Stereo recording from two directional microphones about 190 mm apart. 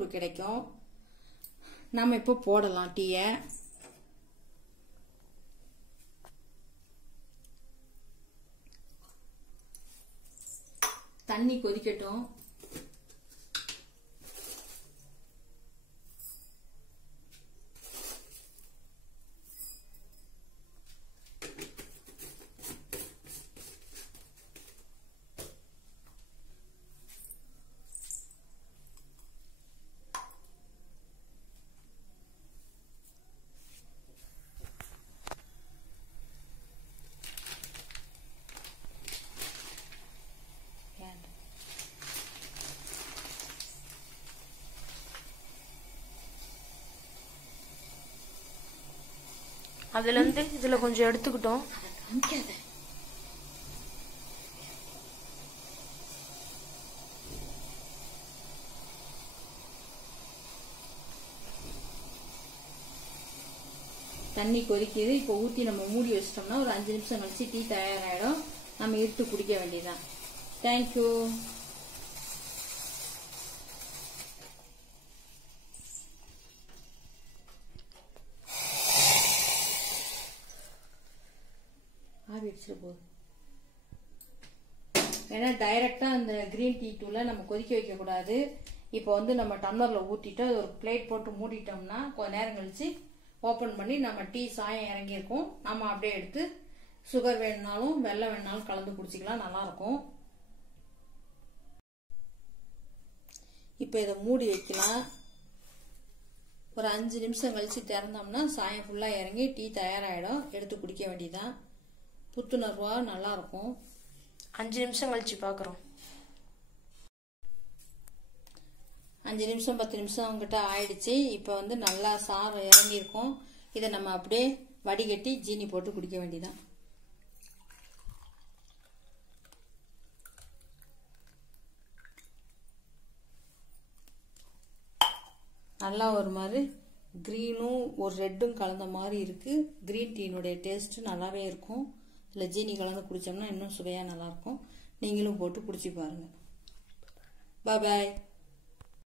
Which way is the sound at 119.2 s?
40° right (ahead or behind).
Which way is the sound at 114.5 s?
5° left (ahead or behind).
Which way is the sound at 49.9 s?
10° left (ahead or behind).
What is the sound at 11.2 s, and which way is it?
Speech, 60° right (ahead or behind).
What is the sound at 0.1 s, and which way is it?
Speech, 45° right (ahead or behind).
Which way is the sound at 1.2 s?
60° right (ahead or behind).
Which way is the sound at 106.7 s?
40° right (ahead or behind).